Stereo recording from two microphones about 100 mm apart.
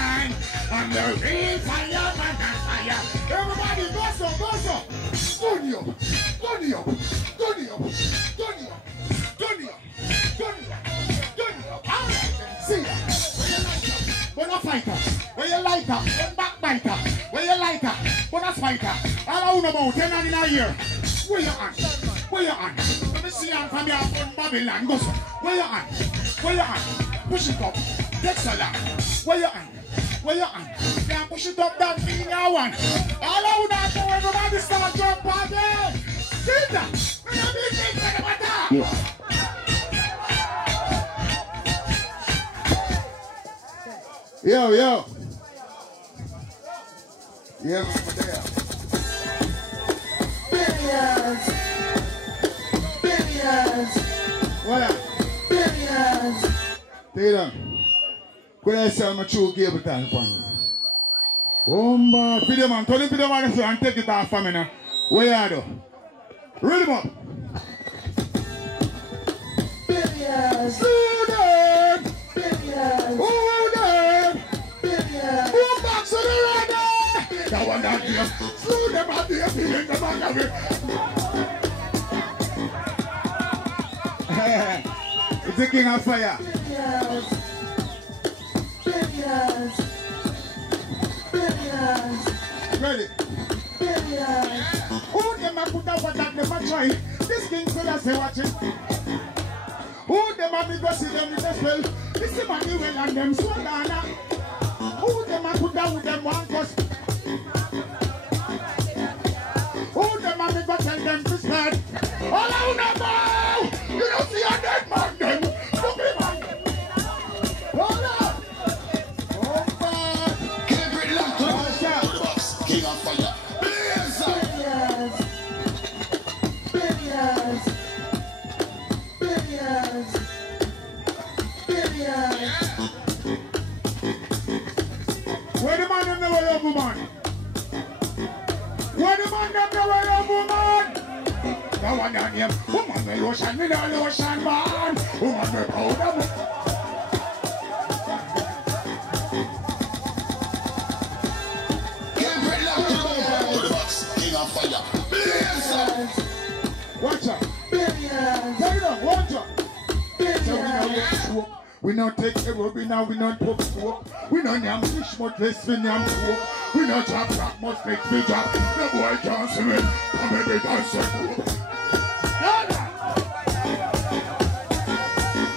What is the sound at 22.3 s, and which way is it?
Music, 30° left (ahead or behind).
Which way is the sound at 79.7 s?
35° left (ahead or behind).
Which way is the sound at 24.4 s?
30° left (ahead or behind).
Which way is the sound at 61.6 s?
25° left (ahead or behind).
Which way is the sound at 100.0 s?
20° left (ahead or behind).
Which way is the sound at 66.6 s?
30° left (ahead or behind).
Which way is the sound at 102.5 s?
30° left (ahead or behind).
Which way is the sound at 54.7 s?
30° left (ahead or behind).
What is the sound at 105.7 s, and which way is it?
Speech, 30° left (ahead or behind).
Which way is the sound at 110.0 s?
30° left (ahead or behind).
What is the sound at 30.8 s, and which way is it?
Music, 10° left (ahead or behind).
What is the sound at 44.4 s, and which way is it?
Speech, 35° left (ahead or behind).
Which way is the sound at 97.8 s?
30° left (ahead or behind).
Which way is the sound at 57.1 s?
30° left (ahead or behind).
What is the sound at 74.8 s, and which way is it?
Music, 40° left (ahead or behind).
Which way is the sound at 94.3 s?
30° left (ahead or behind).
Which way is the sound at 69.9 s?
30° left (ahead or behind).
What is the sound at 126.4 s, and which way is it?
Music, 30° left (ahead or behind).